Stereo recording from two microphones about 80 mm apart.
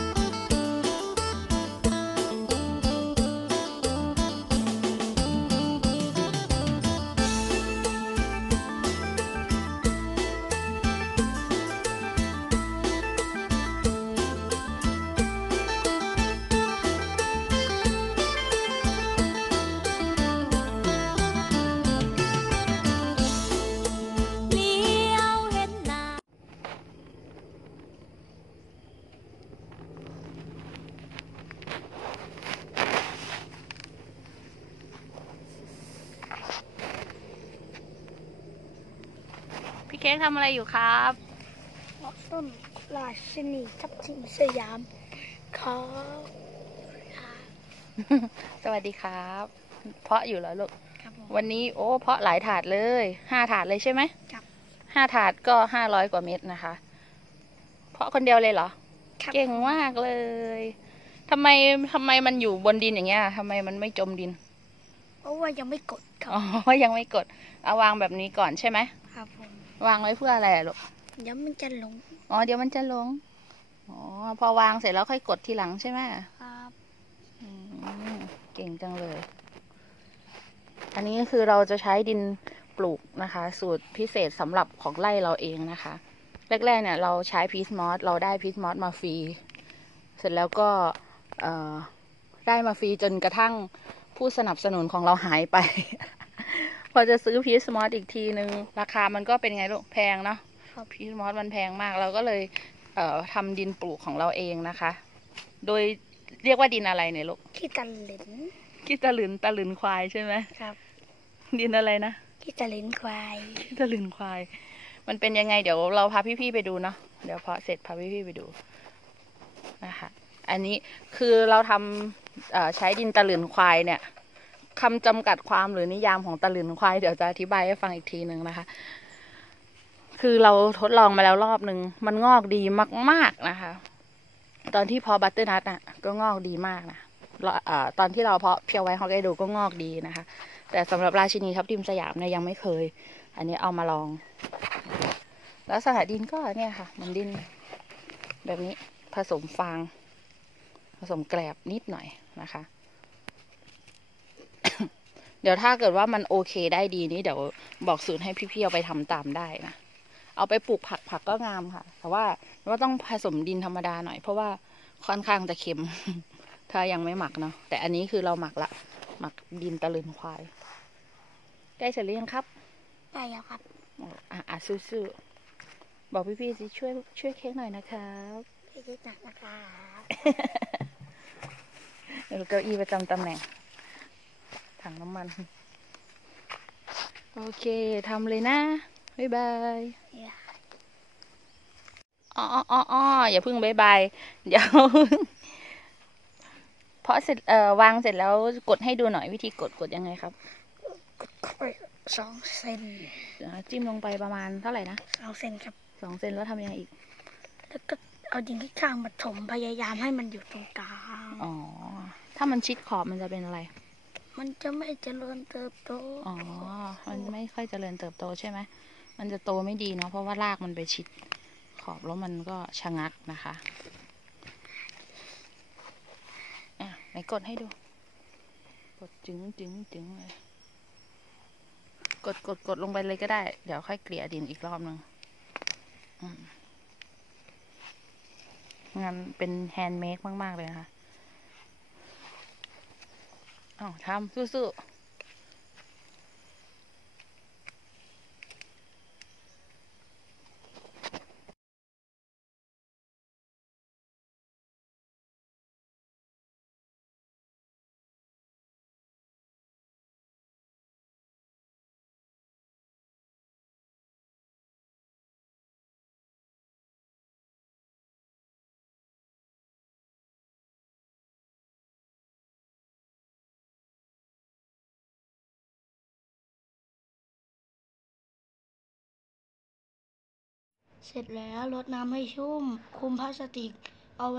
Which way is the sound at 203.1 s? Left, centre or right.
Centre.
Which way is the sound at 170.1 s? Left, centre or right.
Right.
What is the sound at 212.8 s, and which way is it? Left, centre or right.
Speech, centre.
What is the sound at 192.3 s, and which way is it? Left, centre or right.
Speech, centre.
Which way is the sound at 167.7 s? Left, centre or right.
Centre.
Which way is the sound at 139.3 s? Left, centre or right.
Centre.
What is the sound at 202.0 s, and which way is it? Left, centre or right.
A woman's voice, right.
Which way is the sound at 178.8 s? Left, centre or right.
Right.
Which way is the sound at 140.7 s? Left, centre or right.
Centre.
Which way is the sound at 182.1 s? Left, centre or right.
Right.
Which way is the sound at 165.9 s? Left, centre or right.
Centre.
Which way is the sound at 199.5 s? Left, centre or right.
Centre.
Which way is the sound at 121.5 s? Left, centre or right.
Left.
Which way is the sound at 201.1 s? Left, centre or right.
Right.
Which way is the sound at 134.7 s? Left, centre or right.
Left.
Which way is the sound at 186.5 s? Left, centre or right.
Centre.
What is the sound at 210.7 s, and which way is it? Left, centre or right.
Speech, left.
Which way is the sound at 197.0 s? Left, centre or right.
Centre.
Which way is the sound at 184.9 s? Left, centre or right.
Right.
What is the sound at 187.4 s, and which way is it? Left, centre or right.
Speech, centre.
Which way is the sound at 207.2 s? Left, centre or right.
Centre.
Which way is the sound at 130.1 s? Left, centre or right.
Left.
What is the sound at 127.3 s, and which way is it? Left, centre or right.
A woman's voice, centre.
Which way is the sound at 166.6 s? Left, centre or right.
Centre.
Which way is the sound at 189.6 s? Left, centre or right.
Centre.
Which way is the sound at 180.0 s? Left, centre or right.
Centre.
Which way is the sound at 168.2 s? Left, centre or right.
Right.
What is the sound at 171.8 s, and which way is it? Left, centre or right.
Speech, right.